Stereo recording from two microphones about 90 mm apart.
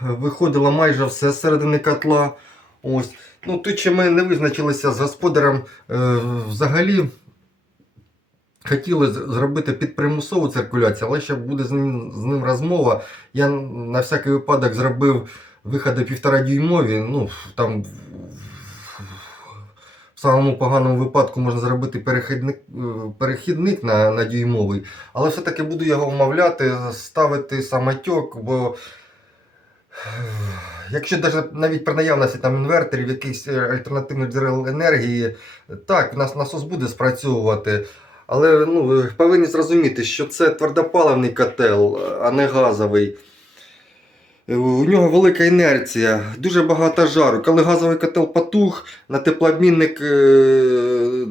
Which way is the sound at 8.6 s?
50° right (ahead or behind).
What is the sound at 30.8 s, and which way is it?
Speech, 45° right (ahead or behind).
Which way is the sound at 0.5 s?
45° left (ahead or behind).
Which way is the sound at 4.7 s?
35° right (ahead or behind).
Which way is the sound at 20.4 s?
55° right (ahead or behind).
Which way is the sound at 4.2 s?
15° right (ahead or behind).